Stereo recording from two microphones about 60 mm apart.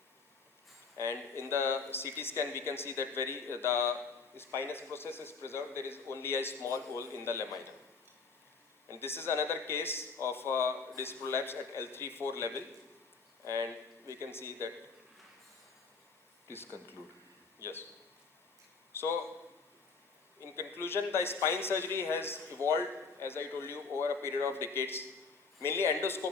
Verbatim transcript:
And in the C T scan, we can see that very uh, the spinous process is preserved. There is only a small hole in the lamina. And this is another case of uh, disc prolapse at L three four level, and we can see that. Please conclude. Yes. So, in conclusion, the spine surgery has evolved, as I told you, over a period of decades. Mainly endoscope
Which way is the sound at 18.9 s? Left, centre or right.
Left.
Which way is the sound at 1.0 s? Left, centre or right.
Left.